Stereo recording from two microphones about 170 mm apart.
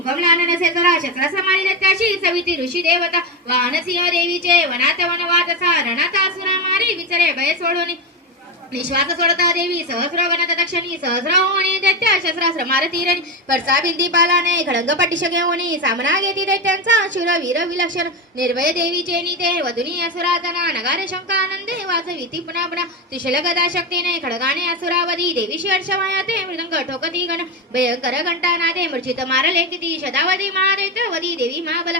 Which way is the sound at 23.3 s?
80° right.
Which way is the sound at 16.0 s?
90° right.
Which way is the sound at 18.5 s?
75° right (ahead or behind).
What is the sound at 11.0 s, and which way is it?
A woman's voice, 90° right.